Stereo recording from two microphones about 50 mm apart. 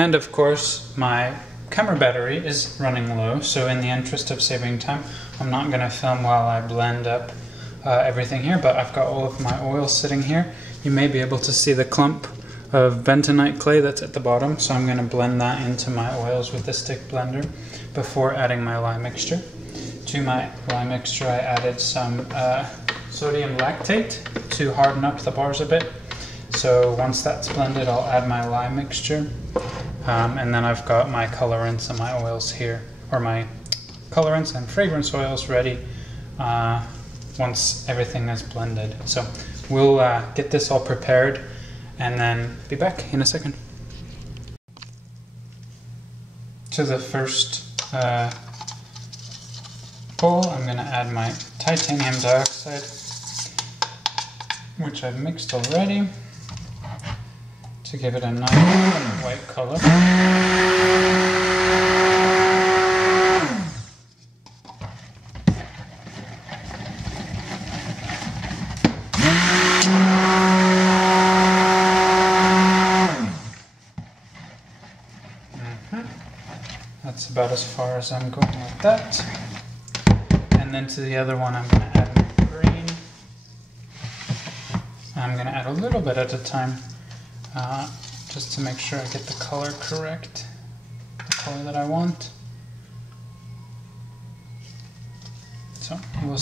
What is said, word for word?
And of course, my camera battery is running low, so in the interest of saving time, I'm not going to film while I blend up uh, everything here, but I've got all of my oil sitting here. You may be able to see the clump of bentonite clay that's at the bottom, so I'm going to blend that into my oils with the stick blender before adding my lye mixture. To my lye mixture, I added some uh, sodium lactate to harden up the bars a bit. So once that's blended, I'll add my lye mixture. Um, and then I've got my colorants and my oils here, or my colorants and fragrance oils ready uh, once everything is blended. So we'll uh, get this all prepared and then be back in a second. To the first uh, bowl, I'm going to add my titanium dioxide, which I've mixed already, to give it a nice white color. Mm-hmm. That's about as far as I'm going with that. And then to the other one, I'm going to add my green. I'm going to add a little bit at a time. Uh, just to make sure I get the color correct, the color that I want. So we'll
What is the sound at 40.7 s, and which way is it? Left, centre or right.
Speech, right.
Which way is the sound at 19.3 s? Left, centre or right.
Centre.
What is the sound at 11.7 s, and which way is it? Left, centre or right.
A man's voice, right.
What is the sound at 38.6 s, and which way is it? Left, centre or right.
Speech, centre.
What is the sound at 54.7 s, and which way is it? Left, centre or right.
Speech, centre.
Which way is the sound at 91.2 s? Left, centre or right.
Centre.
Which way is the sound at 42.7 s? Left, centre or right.
Right.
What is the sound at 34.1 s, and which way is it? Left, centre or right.
Speech, centre.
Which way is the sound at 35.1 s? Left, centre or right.
Centre.